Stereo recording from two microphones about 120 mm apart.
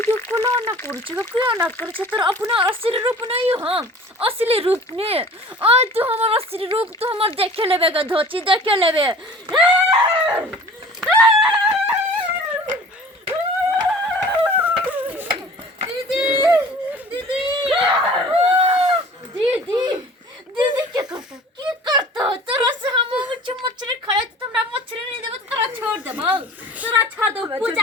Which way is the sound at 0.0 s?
15° left (ahead or behind).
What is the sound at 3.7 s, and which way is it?
Speech, 50° right (ahead or behind).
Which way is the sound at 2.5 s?
50° right (ahead or behind).